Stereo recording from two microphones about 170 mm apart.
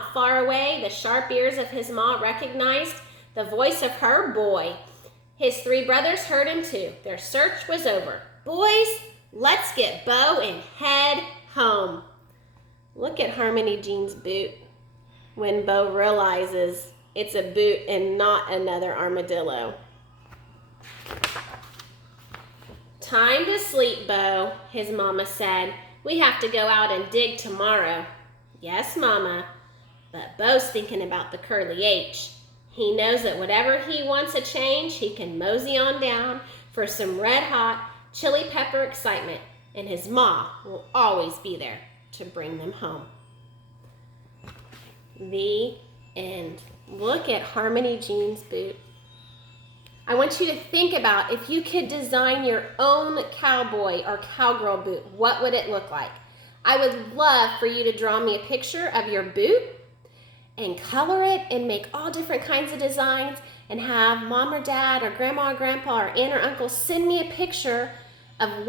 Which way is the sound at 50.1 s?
25° right (ahead or behind).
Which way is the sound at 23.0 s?
30° right (ahead or behind).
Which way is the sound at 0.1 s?
35° right (ahead or behind).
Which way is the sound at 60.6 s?
25° right (ahead or behind).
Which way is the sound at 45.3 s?
35° right (ahead or behind).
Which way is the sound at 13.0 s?
35° right (ahead or behind).